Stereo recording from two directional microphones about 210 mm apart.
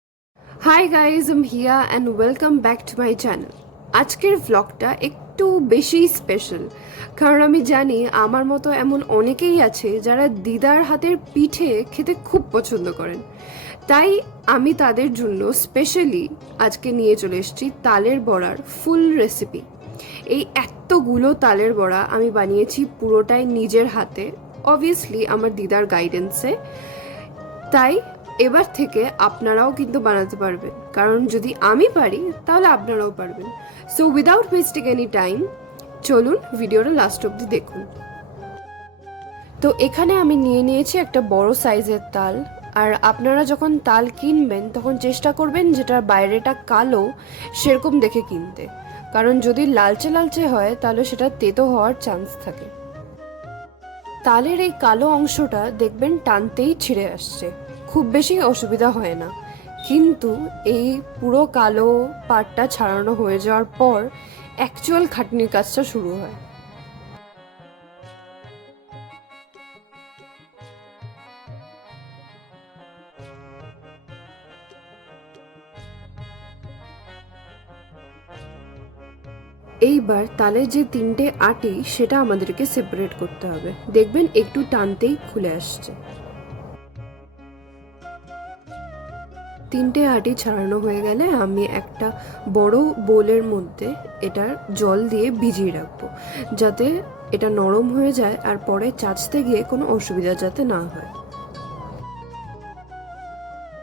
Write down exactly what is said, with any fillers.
Hi guys, um Hiya and welcome back to my channel. আজকের ভ্লগটা একটু বেশি special, কারণ আমি জানি আমার মতো এমন অনেকেই আছে যারা দিদার হাতের পিঠে খেতে খুব পছন্দ করেন। তাই আমি তাদের জন্য স্পেশালি আজকে নিয়ে চলে এসেছি তালের বড়ার ফুল রেসিপি। এই এতগুলো তালের বড়া আমি বানিয়েছি পুরোটাই নিজের হাতে, অবভিয়াসলি আমার দিদার গাইডেন্সে। তাই এবার থেকে আপনারাও কিন্তু বানাতে পারবেন, কারণ যদি আমি পারি তাহলে আপনারাও পারবেন। So without wasting any time, চলুন ভিডিওটা লাস্ট অবধি দেখুন। তো এখানে আমি নিয়ে নিয়েছি একটা বড় সাইজের তাল। আর আপনারা যখন তাল কিনবেন তখন চেষ্টা করবেন যেটার বাইরেটা কালো সেরকম দেখে কিনতে, কারণ যদি লালচে লালচে হয় তাহলে সেটা তেতো হওয়ার চান্স থাকে। তালের এই কালো অংশটা দেখবেন টানতেই ছিঁড়ে আসছে, খুব বেশি অসুবিধা হয় না। কিন্তু এই পুরো কালো পাটটা ছাড়ানো হয়ে যাওয়ার পর অ্যাকচুয়াল খাটনির কাজটা শুরু হয়। এইবার তালের যে তিনটে আটি সেটা আমাদেরকে সেপারেট করতে হবে। দেখবেন একটু টানতেই খুলে আসছে। তিনটে আটি ছাড়ানো হয়ে গেলে আমি একটা বড় বোলের মধ্যে এটা জল দিয়ে ভিজিয়ে রাখবো, যাতে এটা নরম হয়ে যায় আর পরে চাঁচতে গিয়ে কোনো অসুবিধা যাতে না হয়।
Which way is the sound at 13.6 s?
45° right (ahead or behind).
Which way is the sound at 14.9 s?
45° right (ahead or behind).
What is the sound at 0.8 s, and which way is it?
A woman's voice, 45° right (ahead or behind).